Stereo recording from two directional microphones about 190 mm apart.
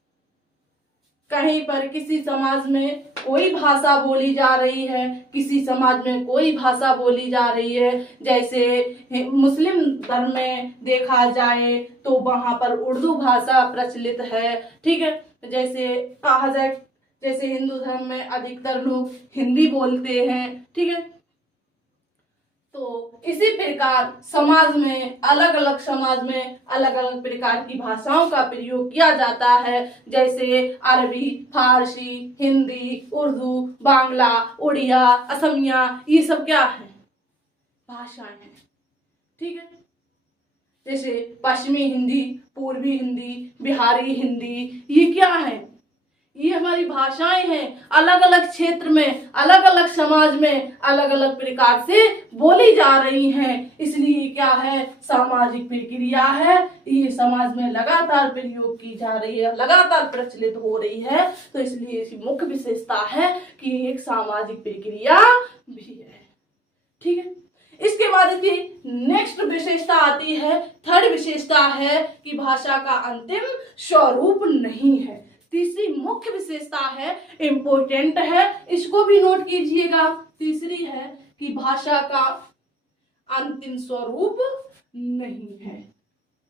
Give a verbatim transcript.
कहीं पर किसी समाज में कोई भाषा बोली जा रही है, किसी समाज में कोई भाषा बोली जा रही है। जैसे मुस्लिम धर्म में देखा जाए तो वहाँ पर उर्दू भाषा प्रचलित है, ठीक है। जैसे कहा जाए जैसे हिंदू धर्म में अधिकतर लोग हिंदी बोलते हैं, ठीक है। तो इसी प्रकार समाज में अलग अलग समाज में अलग अलग प्रकार की भाषाओं का प्रयोग किया जाता है। जैसे अरबी, फारसी, हिंदी, उर्दू, बांग्ला, उड़िया, असमिया, ये सब क्या है? भाषाएं हैं, ठीक है। जैसे पश्चिमी हिंदी, पूर्वी हिंदी, बिहारी हिंदी, ये क्या है? ये हमारी भाषाएं हैं। अलग अलग क्षेत्र में, अलग अलग समाज में अलग अलग प्रकार से बोली जा रही हैं। इसलिए क्या है? सामाजिक प्रक्रिया है, ये समाज में लगातार प्रयोग की जा रही है, लगातार प्रचलित हो रही है। तो इसलिए इसकी मुख्य विशेषता है कि एक सामाजिक प्रक्रिया भी है, ठीक है। इसके बाद इसकी नेक्स्ट विशेषता आती है, थर्ड विशेषता है कि भाषा का अंतिम स्वरूप नहीं है। तीसरी मुख्य विशेषता है, इम्पोर्टेंट है, इसको भी नोट कीजिएगा। तीसरी है कि भाषा का अंतिम स्वरूप नहीं है।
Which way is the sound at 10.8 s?
15° left (ahead or behind).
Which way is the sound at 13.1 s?
10° left (ahead or behind).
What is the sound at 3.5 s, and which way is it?
A woman's voice, 15° left (ahead or behind).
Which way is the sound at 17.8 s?
15° left (ahead or behind).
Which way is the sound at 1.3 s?
15° left (ahead or behind).